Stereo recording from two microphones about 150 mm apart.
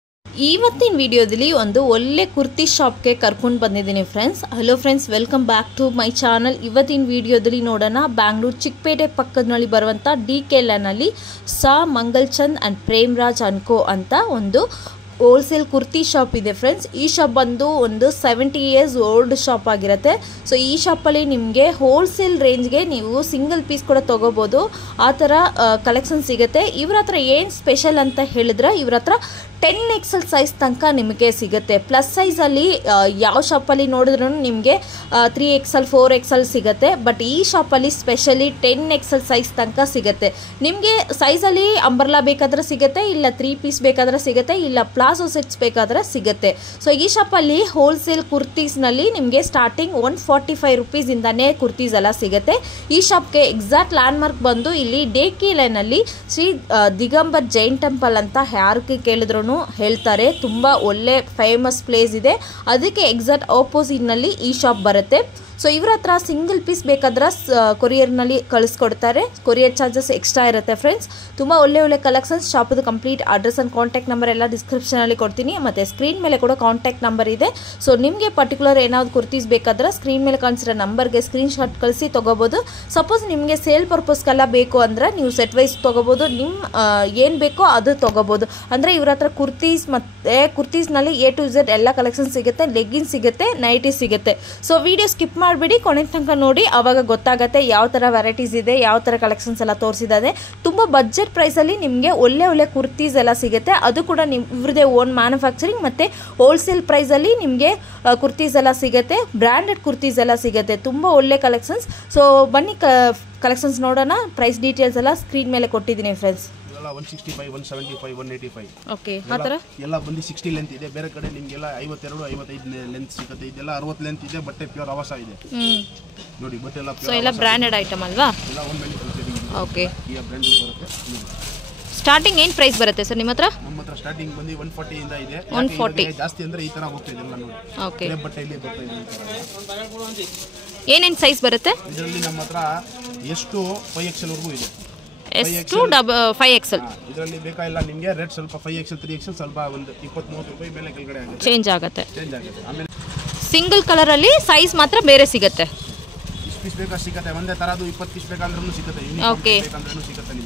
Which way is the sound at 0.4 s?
45° left (ahead or behind).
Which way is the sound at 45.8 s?
30° left (ahead or behind).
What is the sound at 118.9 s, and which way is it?
A woman's voice, 25° left (ahead or behind).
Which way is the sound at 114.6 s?
25° left (ahead or behind).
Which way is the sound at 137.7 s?
Centre (ahead or behind).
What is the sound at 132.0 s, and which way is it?
A woman's voice, 5° left (ahead or behind).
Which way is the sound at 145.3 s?
5° right (ahead or behind).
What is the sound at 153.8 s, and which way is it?
Speech, 20° left (ahead or behind).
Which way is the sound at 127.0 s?
5° left (ahead or behind).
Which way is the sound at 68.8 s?
30° left (ahead or behind).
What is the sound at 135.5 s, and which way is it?
A woman's voice, centre (ahead or behind).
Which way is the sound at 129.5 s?
10° left (ahead or behind).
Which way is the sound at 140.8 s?
Centre (ahead or behind).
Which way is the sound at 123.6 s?
5° left (ahead or behind).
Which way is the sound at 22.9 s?
30° left (ahead or behind).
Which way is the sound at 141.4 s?
15° right (ahead or behind).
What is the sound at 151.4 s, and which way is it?
Speech, 20° left (ahead or behind).